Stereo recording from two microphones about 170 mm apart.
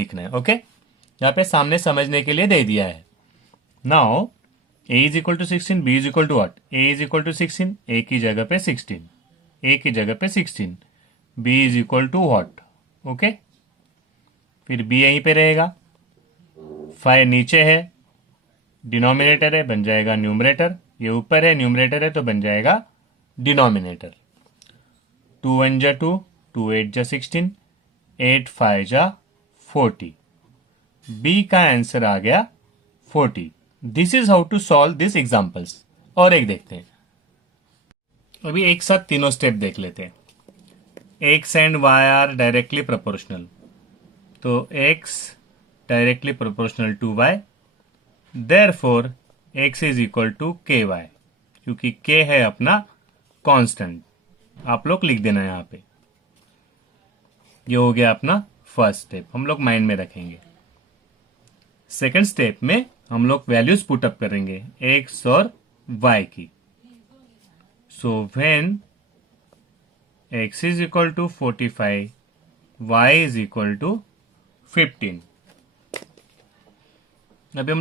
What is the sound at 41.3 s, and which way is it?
Speech, 50° left (ahead or behind).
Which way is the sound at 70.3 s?
55° left (ahead or behind).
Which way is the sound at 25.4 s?
40° left (ahead or behind).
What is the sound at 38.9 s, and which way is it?
Speech, 40° left (ahead or behind).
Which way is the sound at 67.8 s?
60° left (ahead or behind).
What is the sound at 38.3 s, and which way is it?
Speech, 45° left (ahead or behind).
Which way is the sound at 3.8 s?
45° left (ahead or behind).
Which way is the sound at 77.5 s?
55° left (ahead or behind).